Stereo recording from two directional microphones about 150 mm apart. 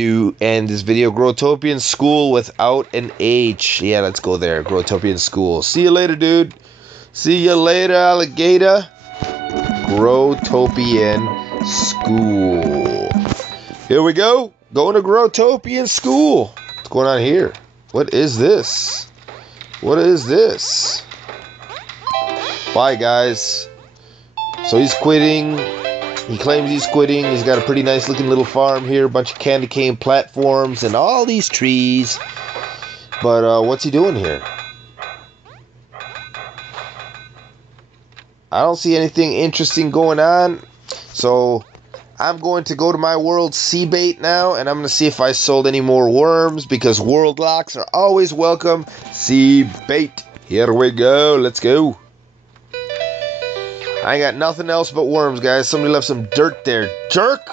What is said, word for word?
to end this video. Growtopian School without an H. Yeah, let's go there. Growtopian School. See you later, dude. See you later, alligator. Growtopian School. Here we go. Going to Growtopian School. What's going on here? What is this? What is this? Bye, guys. So he's quitting. He claims he's quitting. He's got a pretty nice looking little farm here. A bunch of candy cane platforms and all these trees. But uh, what's he doing here? I don't see anything interesting going on. So I'm going to go to my World Seabait now. And I'm going to see if I sold any more worms. Because World Locks are always welcome. Seabait. Here we go. Let's go. I ain't got nothing else but worms, guys. Somebody left some dirt there. Jerk!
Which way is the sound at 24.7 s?
5° right (ahead or behind).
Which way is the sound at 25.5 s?
65° right (ahead or behind).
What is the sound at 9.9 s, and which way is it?
Speech, 5° right (ahead or behind).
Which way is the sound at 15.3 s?
50° right (ahead or behind).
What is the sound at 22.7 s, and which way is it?
Speech, centre (ahead or behind).